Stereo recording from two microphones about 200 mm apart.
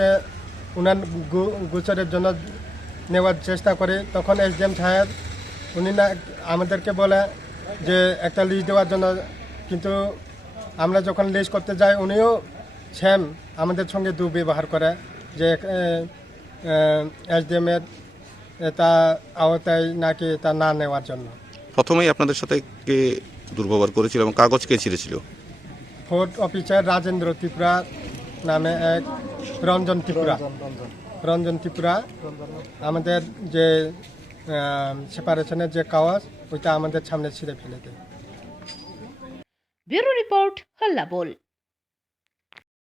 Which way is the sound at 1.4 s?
Centre (ahead or behind).